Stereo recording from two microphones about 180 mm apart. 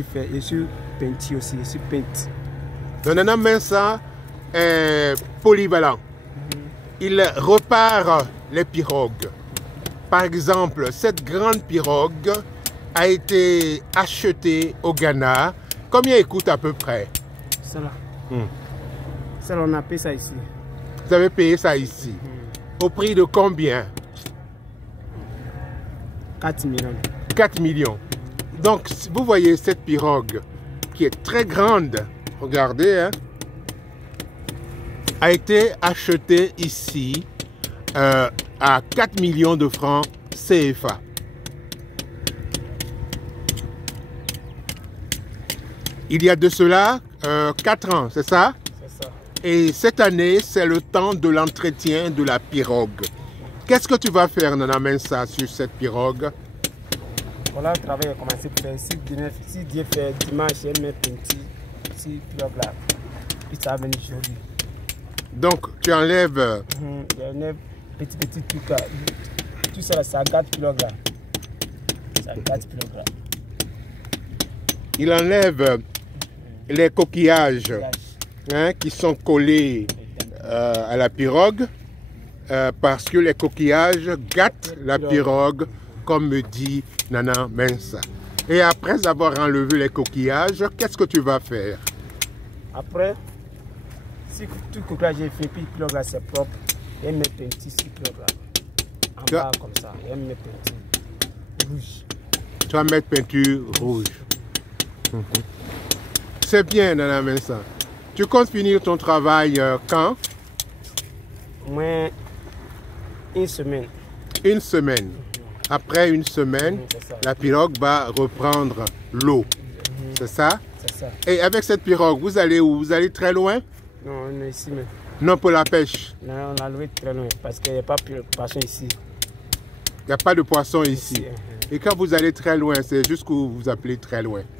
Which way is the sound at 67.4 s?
10° right (ahead or behind).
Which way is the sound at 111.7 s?
5° right (ahead or behind).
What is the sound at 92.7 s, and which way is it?
Speech, 15° right (ahead or behind).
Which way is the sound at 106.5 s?
5° right (ahead or behind).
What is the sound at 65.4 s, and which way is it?
Speech, centre (ahead or behind).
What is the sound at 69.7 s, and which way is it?
Speech, 30° right (ahead or behind).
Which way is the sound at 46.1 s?
Centre (ahead or behind).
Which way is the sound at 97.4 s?
15° right (ahead or behind).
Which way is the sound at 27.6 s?
5° right (ahead or behind).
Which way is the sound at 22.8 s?
5° right (ahead or behind).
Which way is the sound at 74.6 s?
Centre (ahead or behind).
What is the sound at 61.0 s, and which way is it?
Speech, centre (ahead or behind).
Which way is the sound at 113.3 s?
Centre (ahead or behind).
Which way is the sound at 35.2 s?
5° left (ahead or behind).